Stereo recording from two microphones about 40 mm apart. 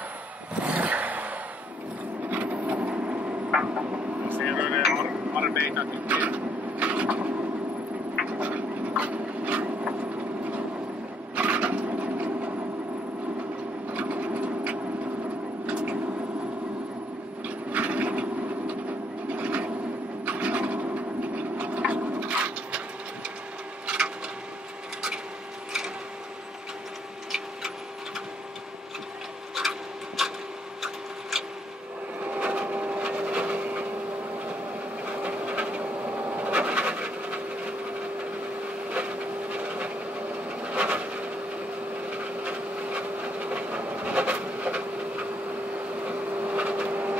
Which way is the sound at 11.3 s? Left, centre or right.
Right.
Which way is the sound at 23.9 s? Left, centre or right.
Right.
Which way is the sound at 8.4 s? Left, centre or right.
Right.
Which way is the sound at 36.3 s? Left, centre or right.
Right.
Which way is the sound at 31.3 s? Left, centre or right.
Centre.